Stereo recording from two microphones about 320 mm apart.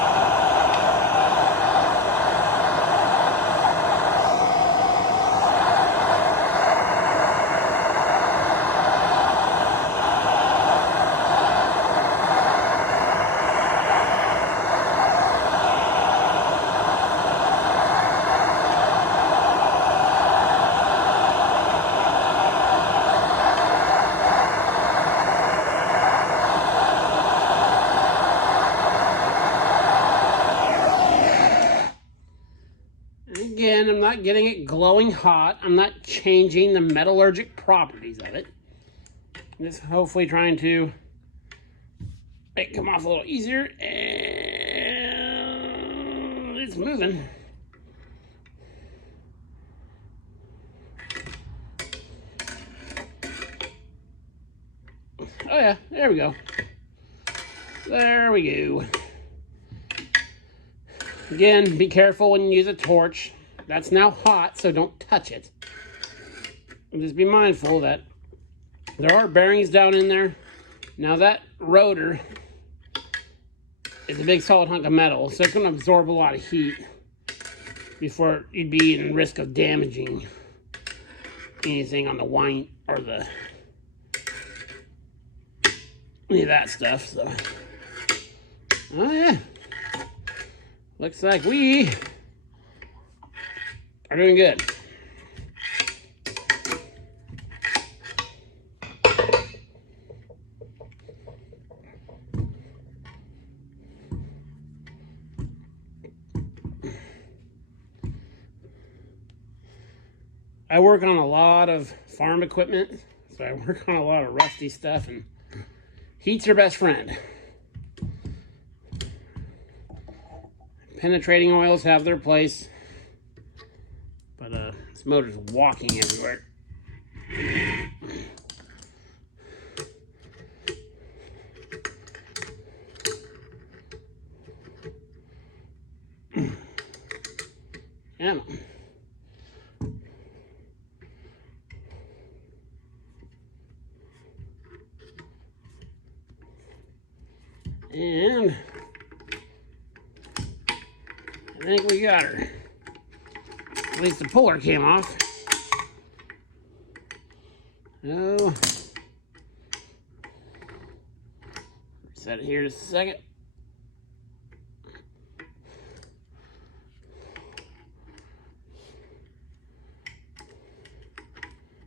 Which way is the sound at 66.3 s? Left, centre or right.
Centre.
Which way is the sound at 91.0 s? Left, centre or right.
Left.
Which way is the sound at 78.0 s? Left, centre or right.
Left.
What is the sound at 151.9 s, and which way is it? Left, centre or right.
Speech, left.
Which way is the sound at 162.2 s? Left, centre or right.
Left.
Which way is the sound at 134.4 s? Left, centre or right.
Left.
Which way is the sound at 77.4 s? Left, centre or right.
Centre.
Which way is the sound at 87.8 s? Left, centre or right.
Centre.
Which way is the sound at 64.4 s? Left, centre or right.
Left.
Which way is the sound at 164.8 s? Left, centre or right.
Left.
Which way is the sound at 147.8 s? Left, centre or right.
Left.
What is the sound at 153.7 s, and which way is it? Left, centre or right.
Speech, left.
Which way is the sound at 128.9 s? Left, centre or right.
Left.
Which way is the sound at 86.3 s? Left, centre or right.
Left.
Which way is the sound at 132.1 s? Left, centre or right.
Left.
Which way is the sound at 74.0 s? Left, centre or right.
Left.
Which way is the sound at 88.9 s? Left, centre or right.
Left.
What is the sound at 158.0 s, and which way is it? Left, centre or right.
Speech, left.